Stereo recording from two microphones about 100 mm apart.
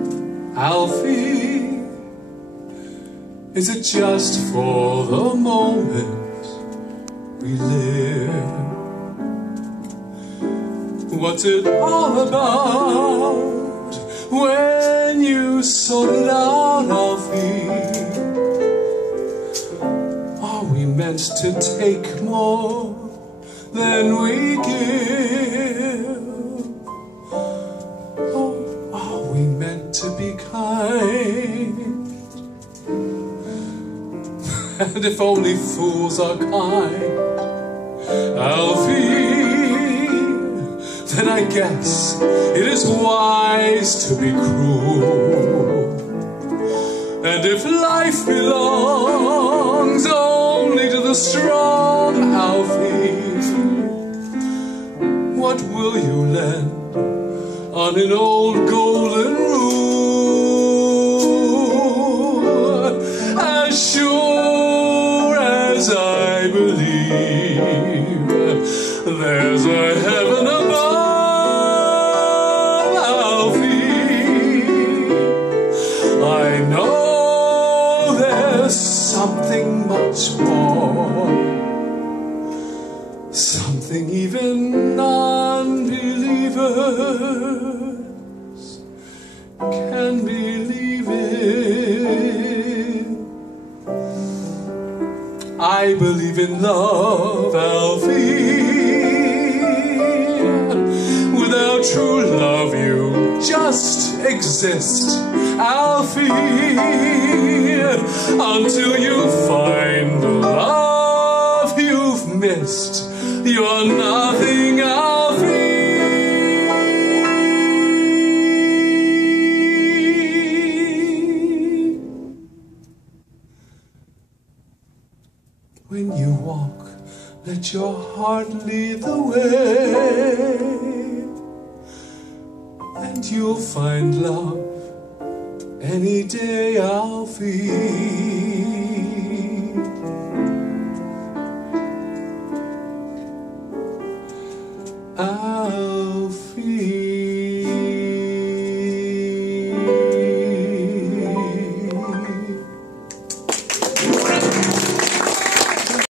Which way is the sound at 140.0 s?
5° left (ahead or behind).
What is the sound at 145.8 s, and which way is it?
Music, 35° right (ahead or behind).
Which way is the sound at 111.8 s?
35° right (ahead or behind).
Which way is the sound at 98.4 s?
35° right (ahead or behind).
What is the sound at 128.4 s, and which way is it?
Music, 35° right (ahead or behind).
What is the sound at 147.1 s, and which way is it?
Music, 40° right (ahead or behind).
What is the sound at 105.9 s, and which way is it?
Music, 5° left (ahead or behind).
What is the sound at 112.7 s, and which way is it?
Speech, 35° right (ahead or behind).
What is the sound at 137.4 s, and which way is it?
Music, 35° right (ahead or behind).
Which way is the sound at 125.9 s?
35° right (ahead or behind).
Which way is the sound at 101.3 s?
5° left (ahead or behind).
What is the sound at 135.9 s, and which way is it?
Music, 35° right (ahead or behind).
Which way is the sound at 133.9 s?
35° right (ahead or behind).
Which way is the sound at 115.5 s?
35° right (ahead or behind).